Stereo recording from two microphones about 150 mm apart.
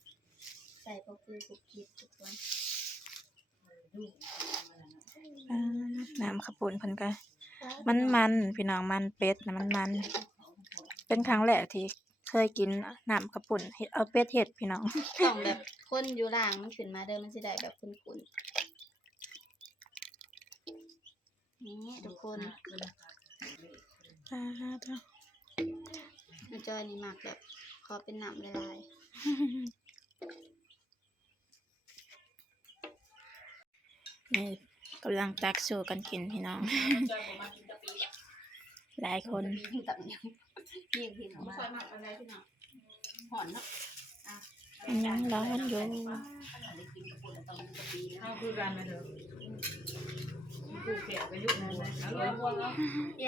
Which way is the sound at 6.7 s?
10° left (ahead or behind).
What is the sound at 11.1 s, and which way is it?
A woman's voice, 15° left (ahead or behind).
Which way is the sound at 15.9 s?
30° left (ahead or behind).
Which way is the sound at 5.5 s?
10° left (ahead or behind).